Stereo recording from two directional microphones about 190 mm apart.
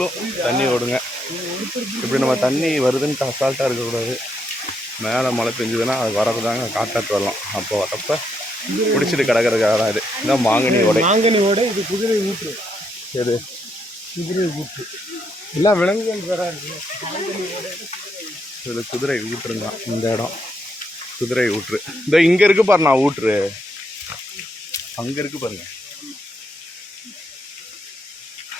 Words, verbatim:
தண்ணி ஓடுங்க. இப்படி நம்ம தண்ணி வருதுன்னு அசால்ட்டாக இருக்கக்கூடாது. மேலே மழை பெஞ்சுதுன்னா அது வரதுதாங்க காட்டாற்று வரலாம். அப்போ வரப்போ பிடிச்சிட்டு கிடக்கிறதுக்காக தான் இது. இதான் மாங்கனி ஓடை. மாங்கனி ஓடை இது குதிரை ஊற்று. சரி, குதிரை ஊற்று எல்லாம் விலங்குகள் வராது. இது குதிரை ஊற்றுங்க. இந்த இடம் குதிரை ஊற்று. இந்த இங்கே இருக்கு பாரு, நான் ஊற்று அங்கே இருக்கு பாருங்க.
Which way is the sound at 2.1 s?
5° right (ahead or behind).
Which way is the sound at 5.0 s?
Centre (ahead or behind).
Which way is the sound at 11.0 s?
35° right (ahead or behind).